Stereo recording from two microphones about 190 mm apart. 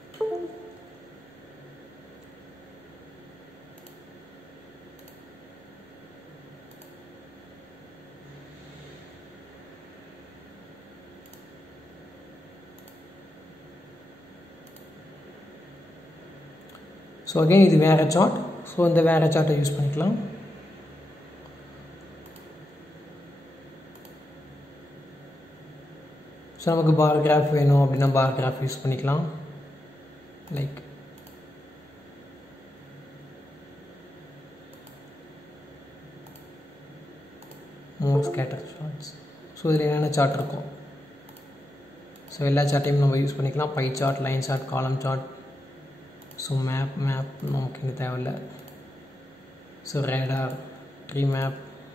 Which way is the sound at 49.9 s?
10° left (ahead or behind).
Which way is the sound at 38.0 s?
20° left (ahead or behind).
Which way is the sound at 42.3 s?
15° left (ahead or behind).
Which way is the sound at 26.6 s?
15° left (ahead or behind).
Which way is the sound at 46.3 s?
20° left (ahead or behind).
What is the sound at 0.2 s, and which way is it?
Music, 5° left (ahead or behind).